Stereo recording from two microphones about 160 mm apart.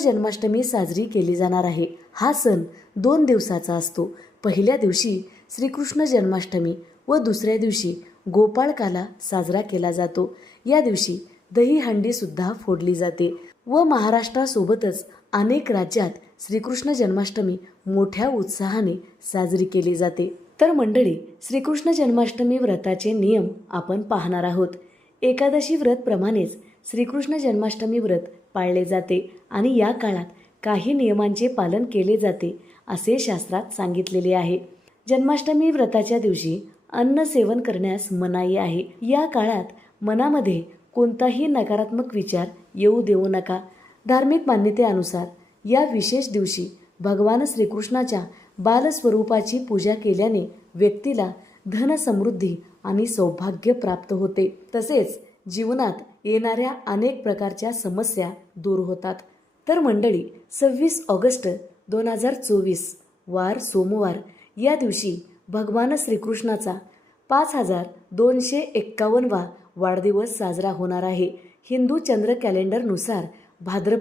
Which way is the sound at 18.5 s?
25° left (ahead or behind).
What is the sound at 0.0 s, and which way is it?
A woman's voice, 20° left (ahead or behind).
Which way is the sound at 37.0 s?
5° left (ahead or behind).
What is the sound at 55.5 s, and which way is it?
A woman's voice, 20° left (ahead or behind).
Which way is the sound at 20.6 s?
5° left (ahead or behind).